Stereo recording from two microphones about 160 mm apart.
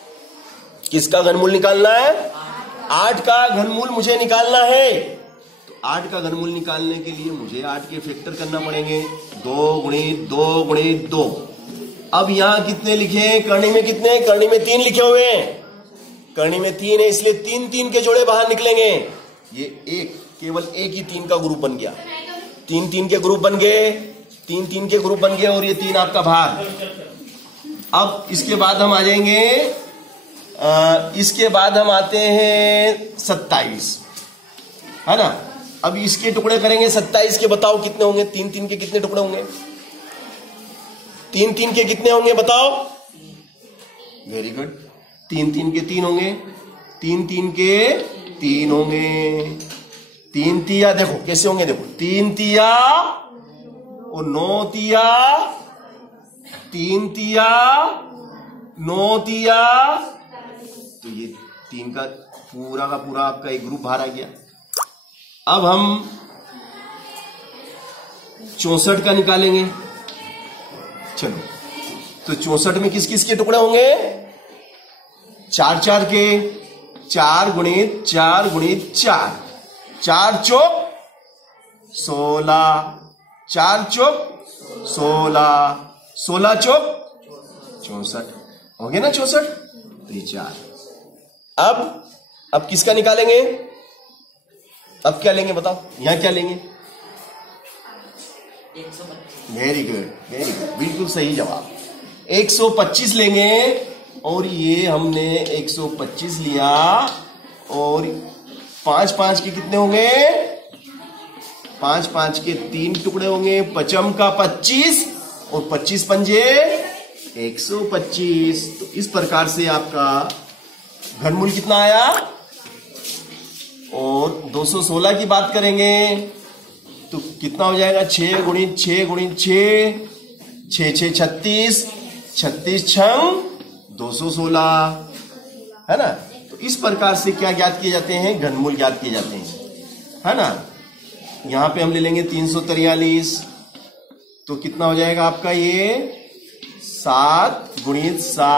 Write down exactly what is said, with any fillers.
किसका घनमूल निकालना है? आठ का घनमूल मुझे निकालना है। तो आठ का घनमूल निकालने के लिए मुझे आठ के फैक्टर करना पड़ेंगे, दो गुणित दो गुणित दो। अब यहां कितने लिखे हैं? करनी में कितने? करनी में तीन लिखे हुए हैं, करनी में तीन है, इसलिए तीन तीन के जोड़े बाहर निकलेंगे। ये एक, केवल एक ही तीन का ग्रुप बन गया, तीन तीन के ग्रुप बन गए, तीन तीन के ग्रुप बन गए और ये तीन आपका बाहर। अब इसके बाद हम आ जाएंगे, आ, इसके बाद हम आते हैं सत्ताईस, है ना। अब इसके टुकड़े करेंगे सत्ताईस के, बताओ कितने होंगे? तीन तीन के कितने टुकड़े होंगे? तीन तीन के कितने होंगे बताओ? वेरी गुड, तीन तीन के तीन होंगे, तीन तीन के तीन होंगे, तीन तिया देखो कैसे होंगे, देखो तीन तिया और नौ तिया, तीन तिया नौ तिया, तो ये तीन का पूरा का पूरा आपका एक ग्रुप बाहर आ गया। अब हम चौसठ का निकालेंगे, चलो तो चौसठ में किस किस के टुकड़े होंगे? चार चार के, चार गुणित चार गुणित चार, चार चौक सोलह, चार चौक सोलह, सोलह चौक चौसठ, हो गया ना चौसठ, तो ये चार। अब अब किसका निकालेंगे? अब क्या लेंगे बताओ, यहां क्या लेंगे? वेरी गुड, वेरी गुड, बिल्कुल सही जवाब, एक सौ पच्चीस लेंगे। और ये हमने एक सौ पच्चीस लिया और पांच पांच के कितने होंगे? पांच पांच के तीन टुकड़े होंगे, पचम का पच्चीस और पच्चीस पंजे एक सौ पच्चीस। तो इस प्रकार से आपका घनमूल कितना आया? और दो सौ सोलह की बात करेंगे तो कितना हो जाएगा? छह गुणित छह गुणित छह, छह छह छत्तीस, छत्तीस छंग दो सौ सोलह, है ना। तो इस प्रकार से क्या ज्ञात किए जाते हैं? घनमूल ज्ञात किए जाते हैं, है ना। यहां पे हम ले लेंगे तीन सौ तिरयालीस, तो कितना हो जाएगा आपका? ये सात गुणित सात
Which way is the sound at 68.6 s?
25° left (ahead or behind).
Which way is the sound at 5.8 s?
20° left (ahead or behind).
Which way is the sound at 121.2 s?
25° left (ahead or behind).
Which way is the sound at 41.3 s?
40° left (ahead or behind).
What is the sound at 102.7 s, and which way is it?
Speech, 25° left (ahead or behind).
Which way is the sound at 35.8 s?
25° left (ahead or behind).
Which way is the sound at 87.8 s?
25° left (ahead or behind).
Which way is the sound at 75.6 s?
25° left (ahead or behind).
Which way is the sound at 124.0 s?
25° left (ahead or behind).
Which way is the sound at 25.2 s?
20° left (ahead or behind).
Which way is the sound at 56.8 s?
25° left (ahead or behind).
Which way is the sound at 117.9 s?
20° left (ahead or behind).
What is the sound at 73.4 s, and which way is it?
A woman's voice, 35° left (ahead or behind).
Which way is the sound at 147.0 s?
25° left (ahead or behind).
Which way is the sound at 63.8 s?
20° left (ahead or behind).